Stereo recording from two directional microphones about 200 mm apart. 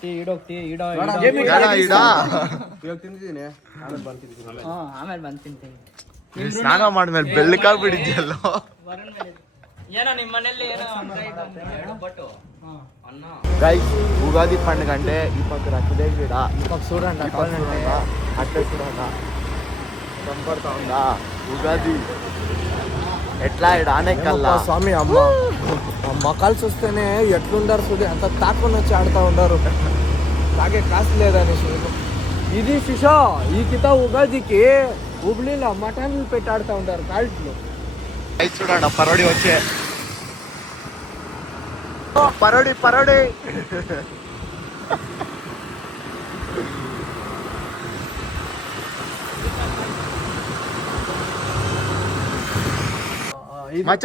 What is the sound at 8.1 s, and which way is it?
Speech, centre (ahead or behind).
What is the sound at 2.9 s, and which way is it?
Speech, 5° left (ahead or behind).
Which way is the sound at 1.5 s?
20° left (ahead or behind).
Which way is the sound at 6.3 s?
10° left (ahead or behind).